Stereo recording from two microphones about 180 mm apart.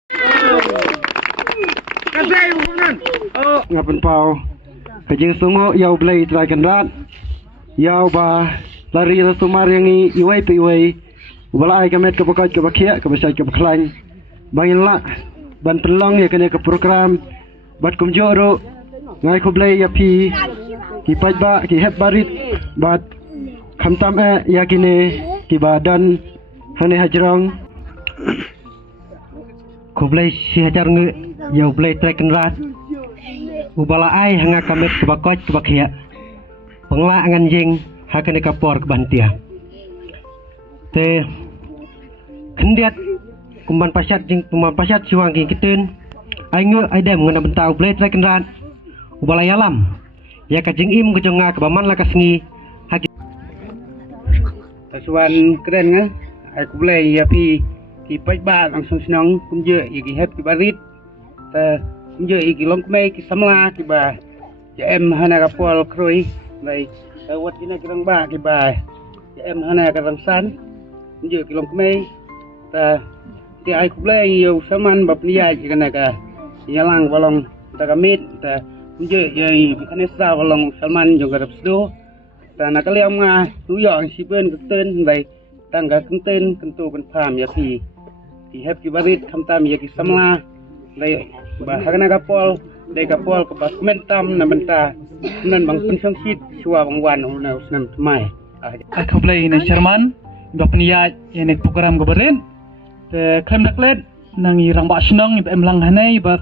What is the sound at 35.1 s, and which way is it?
A man's voice, 30° right (ahead or behind).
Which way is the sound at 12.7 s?
30° right (ahead or behind).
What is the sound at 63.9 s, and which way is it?
Speech, 30° right (ahead or behind).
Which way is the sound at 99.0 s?
60° right (ahead or behind).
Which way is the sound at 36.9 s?
25° right (ahead or behind).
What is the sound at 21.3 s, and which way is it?
A man's voice, 30° right (ahead or behind).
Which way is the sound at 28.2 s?
Centre (ahead or behind).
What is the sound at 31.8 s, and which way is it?
A man's voice, 25° right (ahead or behind).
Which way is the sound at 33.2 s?
35° right (ahead or behind).